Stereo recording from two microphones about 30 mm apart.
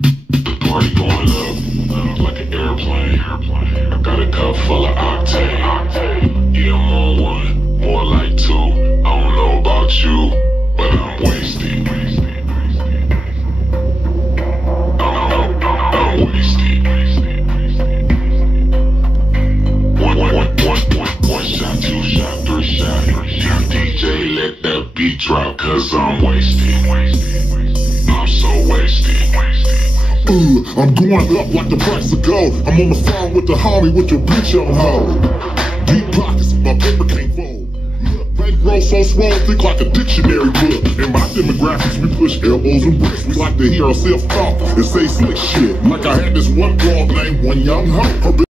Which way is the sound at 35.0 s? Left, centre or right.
Centre.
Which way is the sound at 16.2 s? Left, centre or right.
Right.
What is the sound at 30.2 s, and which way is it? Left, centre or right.
Beatboxing, right.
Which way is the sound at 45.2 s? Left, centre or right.
Right.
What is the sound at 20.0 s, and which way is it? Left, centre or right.
Music, right.